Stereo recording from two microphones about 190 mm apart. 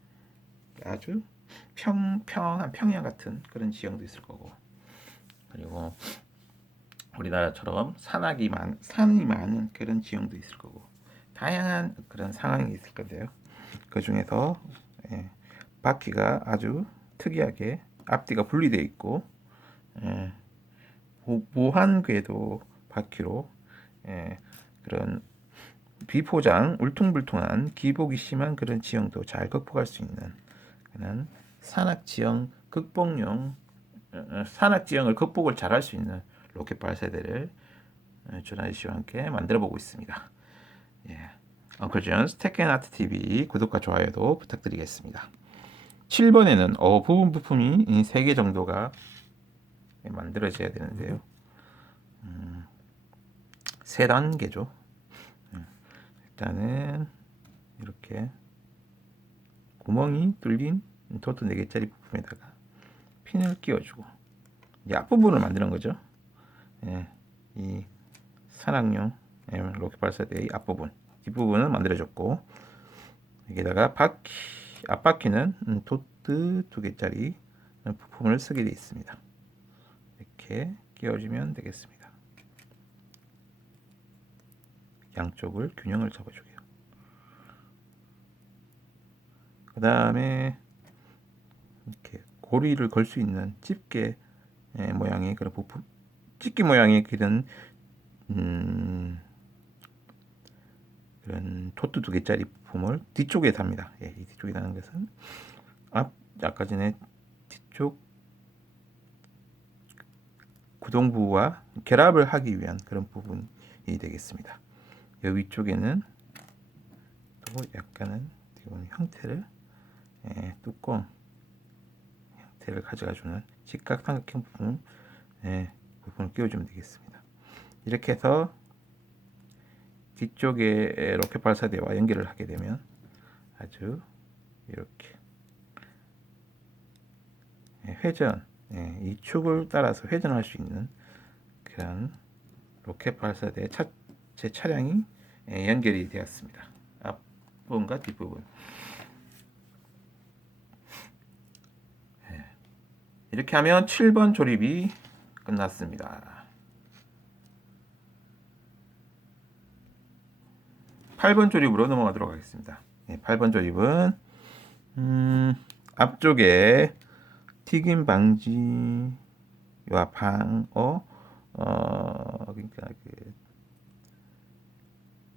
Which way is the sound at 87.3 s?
10° right (ahead or behind).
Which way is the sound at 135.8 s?
10° right (ahead or behind).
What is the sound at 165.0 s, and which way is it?
Music, 40° right (ahead or behind).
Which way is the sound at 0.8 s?
Centre (ahead or behind).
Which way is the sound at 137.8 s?
10° right (ahead or behind).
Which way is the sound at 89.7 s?
15° right (ahead or behind).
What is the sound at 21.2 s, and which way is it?
Speech, 10° right (ahead or behind).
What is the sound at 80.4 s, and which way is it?
Speech, 10° right (ahead or behind).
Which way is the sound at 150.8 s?
10° right (ahead or behind).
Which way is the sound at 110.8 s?
15° right (ahead or behind).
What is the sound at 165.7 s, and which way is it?
Speech, 15° right (ahead or behind).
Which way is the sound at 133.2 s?
10° right (ahead or behind).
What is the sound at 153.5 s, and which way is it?
Speech, 10° right (ahead or behind).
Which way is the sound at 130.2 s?
10° right (ahead or behind).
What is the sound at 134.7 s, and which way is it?
Speech, 10° right (ahead or behind).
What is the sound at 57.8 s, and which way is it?
Speech, 10° right (ahead or behind).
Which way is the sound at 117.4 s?
5° right (ahead or behind).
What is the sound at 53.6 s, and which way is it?
Speech, 15° right (ahead or behind).